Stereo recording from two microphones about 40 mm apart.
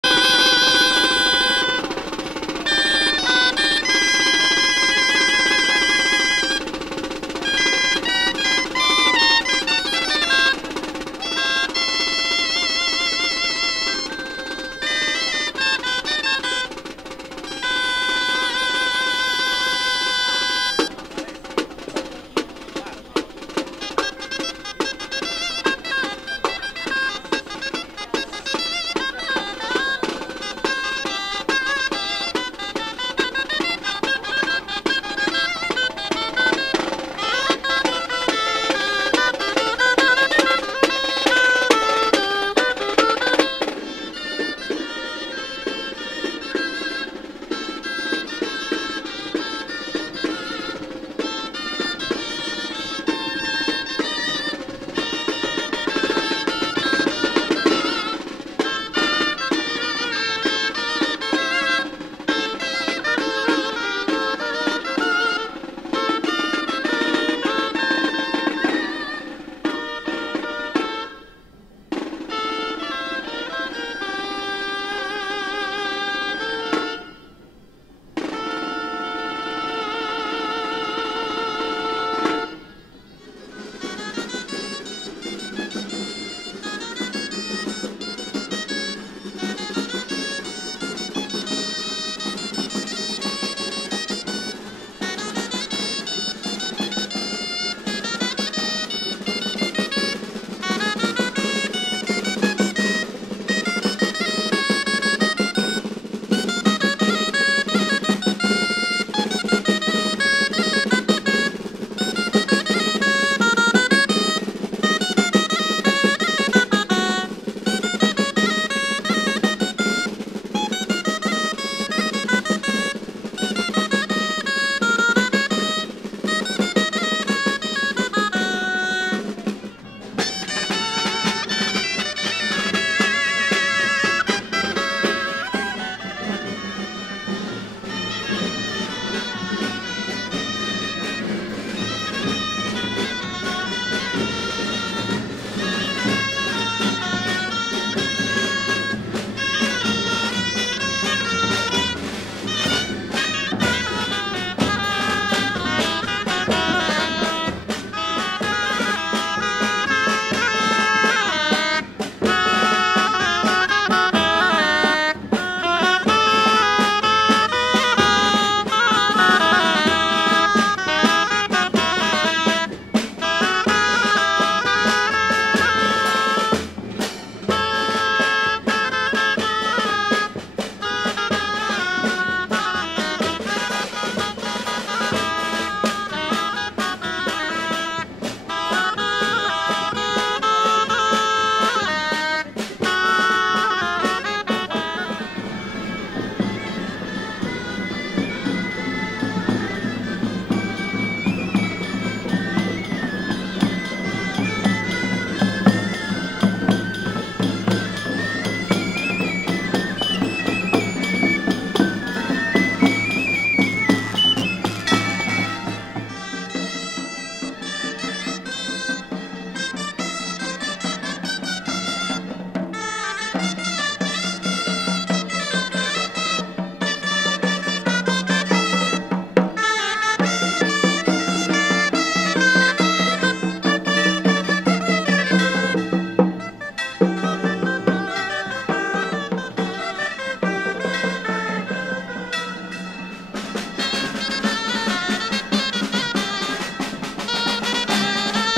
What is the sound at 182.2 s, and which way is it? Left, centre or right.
Music, centre.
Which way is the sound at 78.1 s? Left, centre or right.
Centre.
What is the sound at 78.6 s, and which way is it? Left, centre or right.
Music, right.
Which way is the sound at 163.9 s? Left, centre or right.
Centre.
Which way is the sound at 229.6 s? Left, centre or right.
Centre.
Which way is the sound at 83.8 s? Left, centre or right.
Centre.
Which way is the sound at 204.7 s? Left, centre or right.
Centre.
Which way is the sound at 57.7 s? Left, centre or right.
Centre.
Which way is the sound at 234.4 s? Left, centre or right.
Left.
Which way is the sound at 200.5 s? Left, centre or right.
Centre.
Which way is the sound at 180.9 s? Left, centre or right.
Centre.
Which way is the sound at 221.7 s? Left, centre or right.
Centre.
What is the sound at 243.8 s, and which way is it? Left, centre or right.
Music, centre.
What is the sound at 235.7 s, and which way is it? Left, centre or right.
Music, centre.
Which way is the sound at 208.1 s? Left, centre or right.
Centre.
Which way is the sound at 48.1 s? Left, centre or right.
Centre.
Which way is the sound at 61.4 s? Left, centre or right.
Centre.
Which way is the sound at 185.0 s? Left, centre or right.
Centre.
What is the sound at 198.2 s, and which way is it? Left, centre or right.
Bagpipes, centre.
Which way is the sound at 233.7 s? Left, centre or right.
Centre.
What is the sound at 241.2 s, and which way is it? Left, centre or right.
Music, centre.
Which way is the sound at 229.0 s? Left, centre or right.
Centre.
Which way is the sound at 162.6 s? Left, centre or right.
Centre.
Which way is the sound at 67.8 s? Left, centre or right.
Centre.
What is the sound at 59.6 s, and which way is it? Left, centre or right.
Music, left.